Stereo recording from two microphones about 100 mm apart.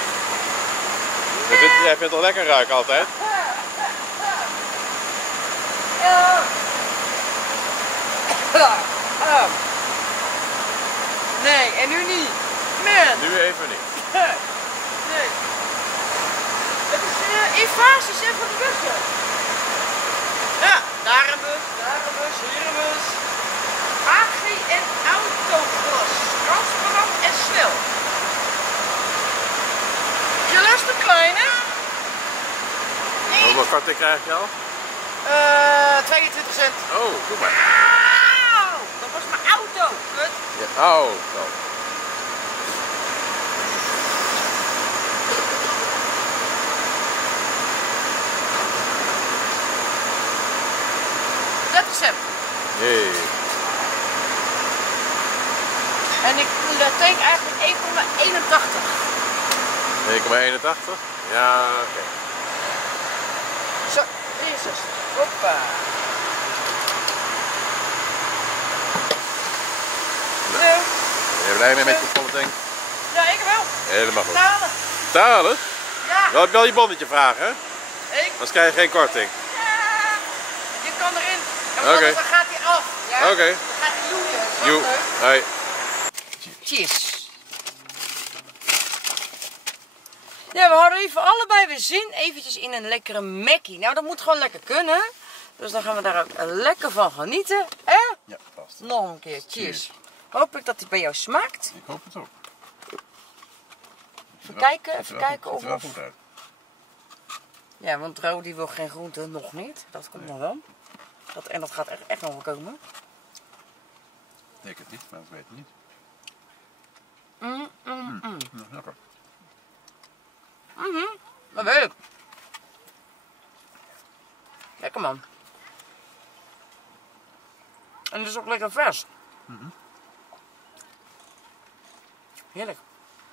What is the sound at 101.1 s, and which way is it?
Speech, 20° right (ahead or behind).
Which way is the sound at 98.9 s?
Centre (ahead or behind).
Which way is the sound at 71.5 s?
10° left (ahead or behind).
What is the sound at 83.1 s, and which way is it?
Speech, centre (ahead or behind).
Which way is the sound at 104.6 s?
Centre (ahead or behind).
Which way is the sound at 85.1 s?
5° right (ahead or behind).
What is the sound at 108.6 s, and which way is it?
Speech, 15° right (ahead or behind).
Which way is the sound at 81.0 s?
Centre (ahead or behind).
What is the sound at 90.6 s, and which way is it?
Speech, 15° right (ahead or behind).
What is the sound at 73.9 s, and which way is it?
Speech, 5° left (ahead or behind).